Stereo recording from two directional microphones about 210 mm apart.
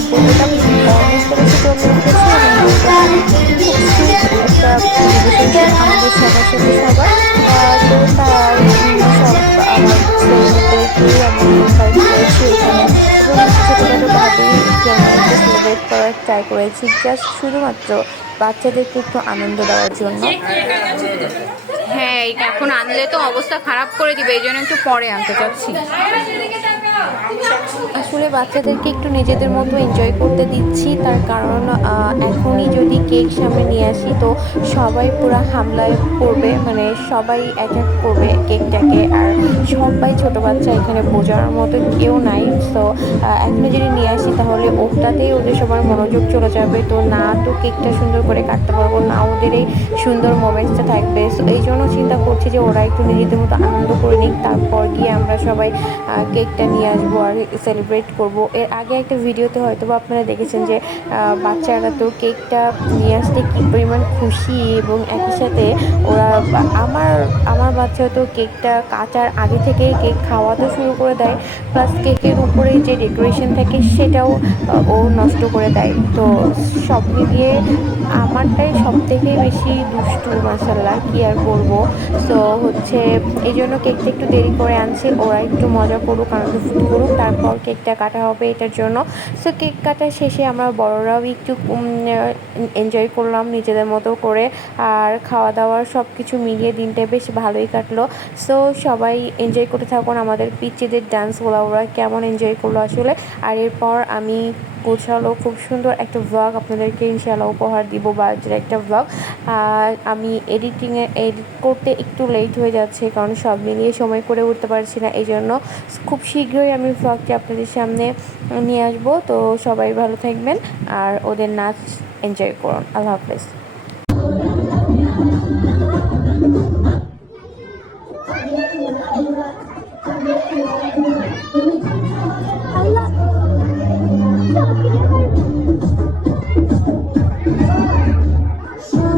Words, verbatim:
বন্ধুটা আমি অনেক করেছি চলে উঠেছি এবং একটা আমাদের সবার সাথে সবার তো তার সব আমার ছেলেদেরকেই আমি ইনভাইট করেছি এখানে এবং ছোটোখাটোভাবেই জন্মদিনটা সেলিব্রেট করার ট্রাই করেছি জাস্ট শুধুমাত্র বাচ্চাদেরকে একটু আনন্দ দেওয়ার জন্য। হ্যাঁ এখন আনলে তো অবস্থা খারাপ করে দিবে, এই জন্য একটু পরে আনতে চাচ্ছি। আসলে বাচ্চাদেরকে একটু নিজেদের মতো এনজয় করতে দিচ্ছি, তার কারণ এখনই যদি কেক সামনে নিয়ে আসি তো সবাই পুরো হামলায় পড়বে, মানে সবাই অ্যাটাক করবে কেকটাকে, আর সবাই ছোটো বাচ্চা এখানে বোঝার মতো কেউ নাই। তো এখনই যদি নিয়ে আসি তাহলে ওটাতেই ওদের সবার মনোযোগ চলে যাবে, তো না তো কেকটা সুন্দর করে কাটতে পারবো না ওদের এই সুন্দর মোমেন্টসটা থাকবে। সো এই জন্য চিন্তা করছি যে ওরা একটু নিজেদের মতো আনন্দ করে নিক, তারপর গিয়ে আমরা সবাই কেকটা নিয়ে আসবো আর সেলিব্রেট করব। এর আগে একটা ভিডিওতে হয়তো বা আপনারা দেখেছেন যে বাচ্চারা তো কেকটা নিয়ে আসতে কী পরিমাণ খুশি, এবং একই সাথে ওরা আমার আমার বাচ্চা তো কেকটা কাটার আগে থেকেই কেক খাওয়াতে শুরু করে দেয়, প্লাস কেকের উপরে যে ডেকোরেশন থাকে সেটাও ও নষ্ট করে দেয়। তো সব মিলিয়ে আমারটাই সব থেকে বেশি দুষ্টু মাশাআল্লাহ, কি আর বলবো। সো হচ্ছে এই জন্য কেকটা একটু দেরি করে আনছে, ওরা একটু মজা করুক আনন্দ ফুর্তি করুক, তারপর কেকটা কাটা হবে এটার জন্য। সো কেক কাটা শেষে আমরা বড়রাও একটু এনজয় করলাম নিজেদের মতো করে, আর খাওয়া দাওয়ার সব কিছু মিলিয়ে দিনটা বেশ ভালোই কাটলো। সো সবাই এনজয় করতে থাকুন আমাদের পিচ্চিদের ডান্সগুলো, ওরা কেমন এনজয় করলো আসলে। আর এরপর আমি গোছালো খুব সুন্দর একটা ব্লগ আপনাদেরকে ইনশাআল্লাহ উপহার দিব, বার্থডের একটা ব্লগ। আর আমি এডিটিংয়ে এডিট করতে একটু লেট হয়ে যাচ্ছে, কারণ সব মিলিয়ে সময় করে উঠতে পারছি না, এই জন্য খুব শীঘ্রই আমি ব্লগটি আপনাদের সামনে নিয়ে আসবো। তো সবাই ভালো থাকবেন আর ওদের নাচ এনজয় করুন। আল্লাহ হাফেজ।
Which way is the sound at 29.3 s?
15° right (ahead or behind).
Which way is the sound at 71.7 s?
10° right (ahead or behind).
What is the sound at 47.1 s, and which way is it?
Speech, 15° right (ahead or behind).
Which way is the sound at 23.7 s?
Centre (ahead or behind).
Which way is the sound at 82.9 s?
10° right (ahead or behind).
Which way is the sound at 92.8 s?
10° right (ahead or behind).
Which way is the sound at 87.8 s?
15° right (ahead or behind).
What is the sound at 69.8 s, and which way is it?
A woman's voice, 10° right (ahead or behind).